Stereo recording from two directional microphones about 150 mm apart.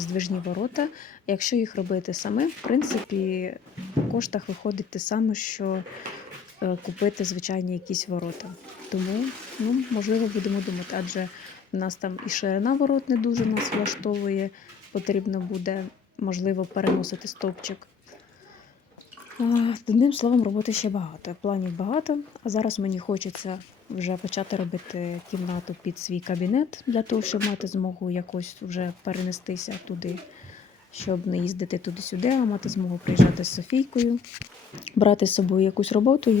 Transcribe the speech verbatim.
Здвижні ворота, якщо їх робити саме, в принципі, в коштах виходить те саме, що купити звичайні якісь ворота. Тому, ну, можливо, будемо думати, адже в нас там і ширина ворот не дуже нас влаштовує, потрібно буде, можливо, переносити стовпчик. Одним словом, роботи ще багато, планів багато, а зараз мені хочеться вже почати робити кімнату під свій кабінет, для того, щоб мати змогу якось вже перенестися туди, щоб не їздити туди-сюди, а мати змогу приїжджати з Софійкою, брати з собою якусь роботу і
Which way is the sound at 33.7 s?
35° left (ahead or behind).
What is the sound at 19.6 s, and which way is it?
Speech, 35° left (ahead or behind).